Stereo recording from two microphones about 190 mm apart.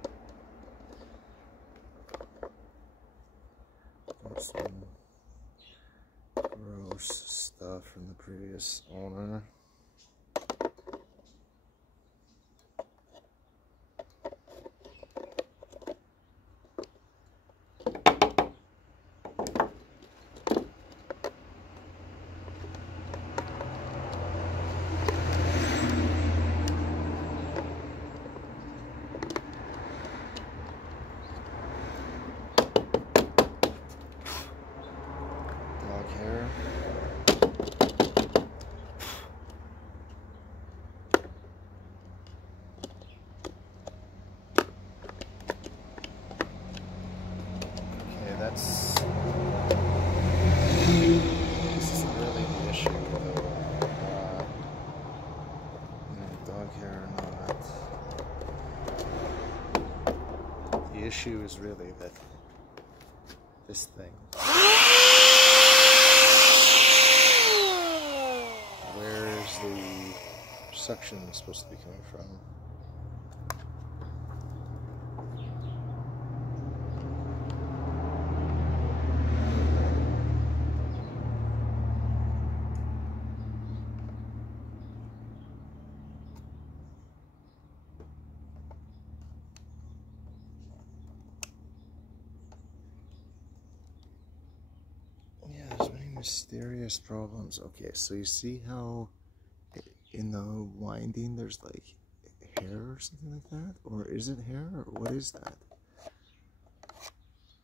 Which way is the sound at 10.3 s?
15° left (ahead or behind).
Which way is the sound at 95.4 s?
Centre (ahead or behind).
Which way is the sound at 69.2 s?
5° right (ahead or behind).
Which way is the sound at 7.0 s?
15° right (ahead or behind).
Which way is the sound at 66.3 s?
20° right (ahead or behind).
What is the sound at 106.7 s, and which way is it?
Filing, 20° right (ahead or behind).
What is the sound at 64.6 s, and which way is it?
Vacuum cleaner, 10° right (ahead or behind).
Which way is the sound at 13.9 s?
10° left (ahead or behind).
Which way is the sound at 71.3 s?
5° right (ahead or behind).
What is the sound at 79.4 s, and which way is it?
Vehicle, 65° left (ahead or behind).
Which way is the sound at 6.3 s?
5° left (ahead or behind).